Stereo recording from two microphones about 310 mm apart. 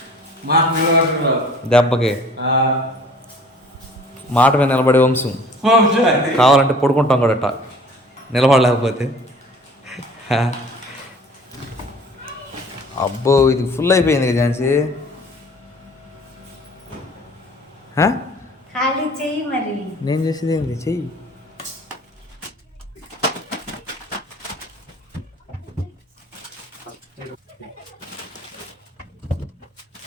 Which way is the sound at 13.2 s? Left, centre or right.
Centre.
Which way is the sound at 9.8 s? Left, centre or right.
Centre.